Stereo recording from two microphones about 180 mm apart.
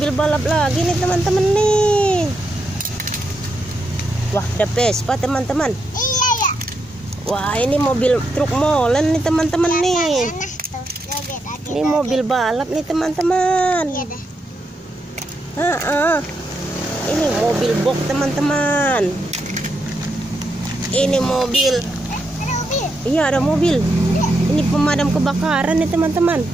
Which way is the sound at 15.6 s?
15° left (ahead or behind).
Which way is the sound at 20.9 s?
5° left (ahead or behind).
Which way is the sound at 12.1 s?
Centre (ahead or behind).